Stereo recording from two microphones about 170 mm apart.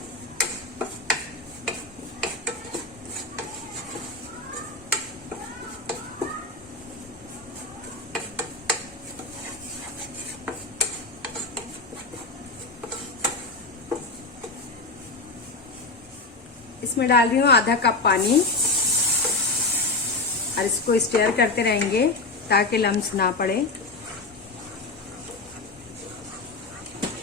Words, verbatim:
इसमें डाल रही हूँ आधा कप पानी और इसको स्टीयर करते रहेंगे ताकि लम्स ना पड़े।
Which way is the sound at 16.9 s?
75° left (ahead or behind).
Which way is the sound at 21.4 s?
75° left (ahead or behind).